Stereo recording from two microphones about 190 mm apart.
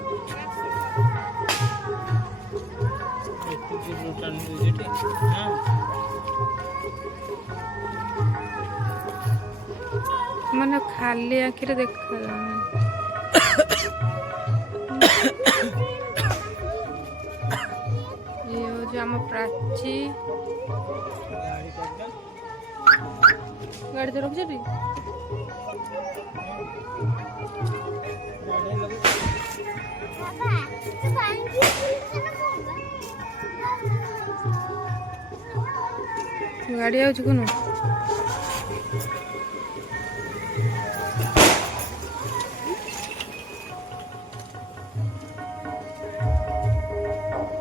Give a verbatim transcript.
ମାନେ ଖାଲି ଆଖିରେ ଦେଖାଯାଉନି। ଇଏ ହଉଛି ଆମ ପ୍ରାଚୀ। ଗାଡ଼ି ତ ରଖିଛନ୍ତି। ଗାଡ଼ି ଆଉଛି କୋନ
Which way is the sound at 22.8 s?
50° left (ahead or behind).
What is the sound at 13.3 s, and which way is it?
Cough, 30° left (ahead or behind).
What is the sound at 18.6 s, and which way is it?
Music, centre (ahead or behind).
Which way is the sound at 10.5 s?
5° right (ahead or behind).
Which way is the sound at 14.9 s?
35° left (ahead or behind).